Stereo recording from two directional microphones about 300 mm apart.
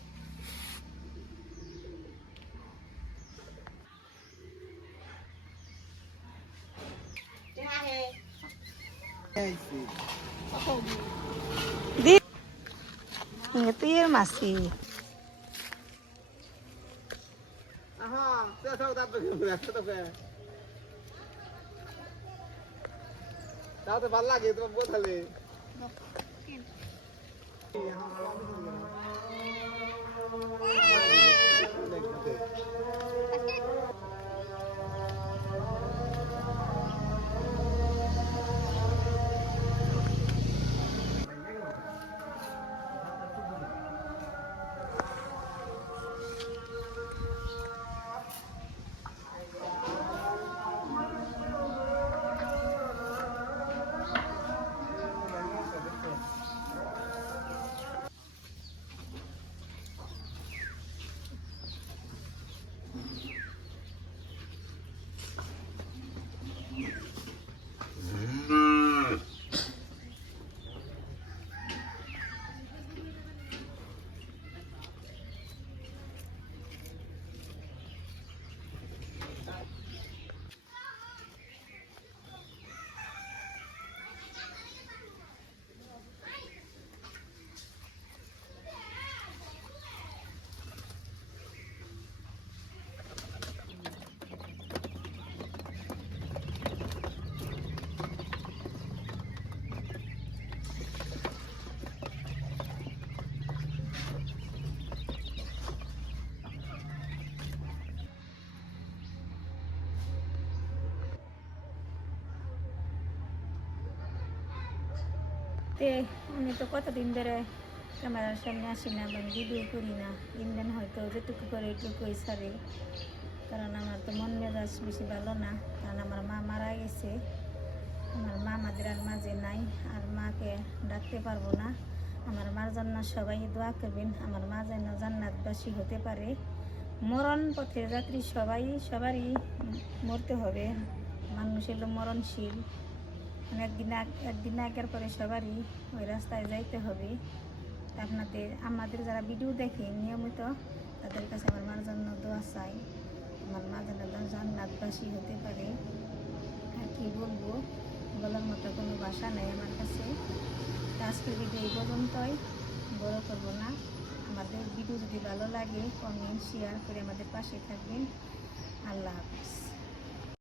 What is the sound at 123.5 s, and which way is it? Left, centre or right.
Speech, centre.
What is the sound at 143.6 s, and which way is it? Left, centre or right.
A woman's voice, centre.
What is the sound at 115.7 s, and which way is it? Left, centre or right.
Speech, centre.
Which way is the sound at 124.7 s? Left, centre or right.
Centre.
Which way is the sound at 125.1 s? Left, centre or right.
Centre.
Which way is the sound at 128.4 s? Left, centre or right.
Centre.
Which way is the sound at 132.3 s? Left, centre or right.
Centre.